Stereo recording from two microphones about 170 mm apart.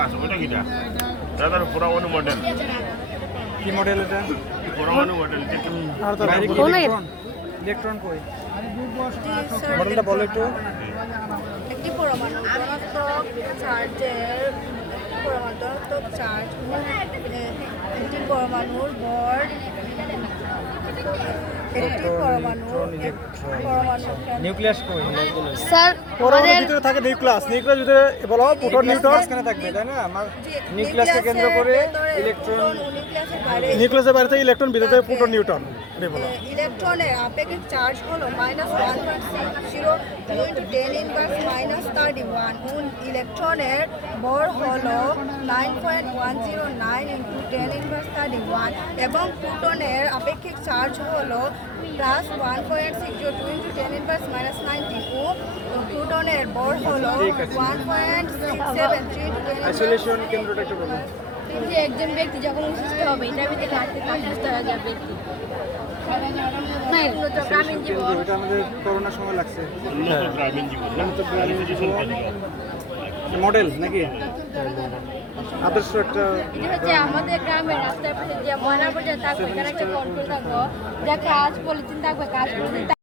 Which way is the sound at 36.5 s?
50° right (ahead or behind).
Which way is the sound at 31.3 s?
50° right (ahead or behind).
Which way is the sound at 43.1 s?
45° right (ahead or behind).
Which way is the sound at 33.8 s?
20° left (ahead or behind).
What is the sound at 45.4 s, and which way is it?
Speech, 45° right (ahead or behind).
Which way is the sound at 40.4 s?
45° right (ahead or behind).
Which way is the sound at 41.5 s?
45° right (ahead or behind).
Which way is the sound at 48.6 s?
45° right (ahead or behind).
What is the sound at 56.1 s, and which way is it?
Speech, 45° right (ahead or behind).